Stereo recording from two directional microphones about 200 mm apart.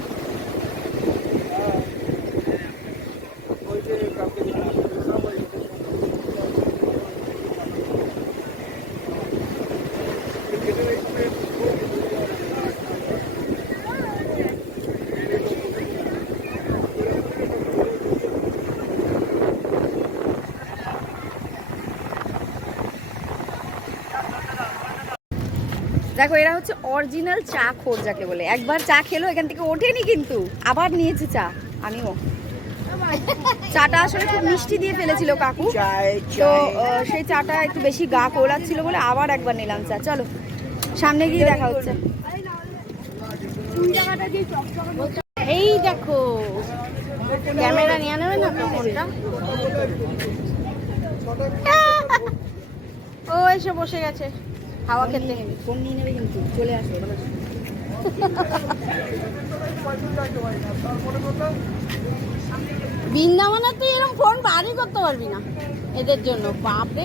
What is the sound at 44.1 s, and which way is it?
Speech, 55° left (ahead or behind).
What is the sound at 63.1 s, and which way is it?
Speech, 20° left (ahead or behind).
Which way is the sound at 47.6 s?
5° left (ahead or behind).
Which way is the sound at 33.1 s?
15° left (ahead or behind).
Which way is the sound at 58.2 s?
15° left (ahead or behind).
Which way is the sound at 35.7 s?
10° left (ahead or behind).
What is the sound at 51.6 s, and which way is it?
A child's voice, centre (ahead or behind).